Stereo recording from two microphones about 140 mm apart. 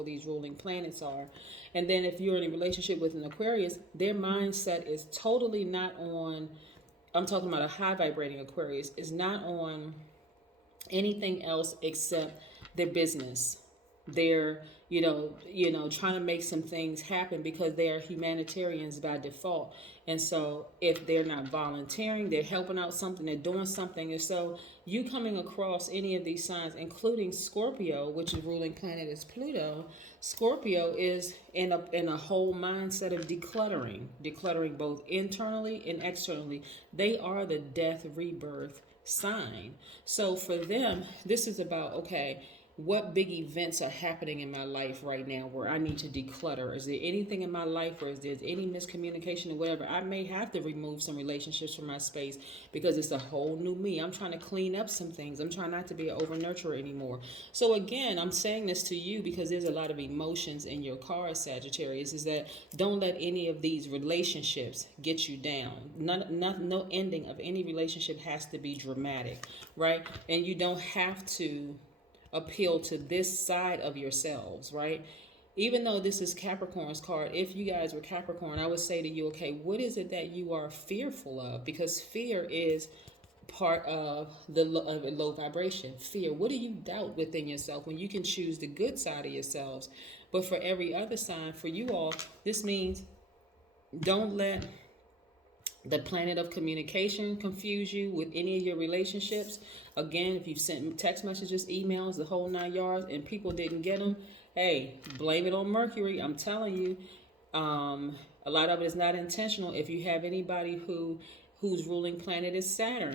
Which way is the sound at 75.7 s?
45° right (ahead or behind).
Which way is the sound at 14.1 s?
45° right (ahead or behind).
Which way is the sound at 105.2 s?
45° right (ahead or behind).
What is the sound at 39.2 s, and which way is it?
Speech, 50° right (ahead or behind).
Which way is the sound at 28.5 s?
85° right.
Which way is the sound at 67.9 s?
50° right (ahead or behind).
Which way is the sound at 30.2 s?
60° right (ahead or behind).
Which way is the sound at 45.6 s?
45° right (ahead or behind).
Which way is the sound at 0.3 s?
45° right (ahead or behind).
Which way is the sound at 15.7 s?
45° right (ahead or behind).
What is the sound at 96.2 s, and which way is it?
Speech, 50° right (ahead or behind).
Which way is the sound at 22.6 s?
45° right (ahead or behind).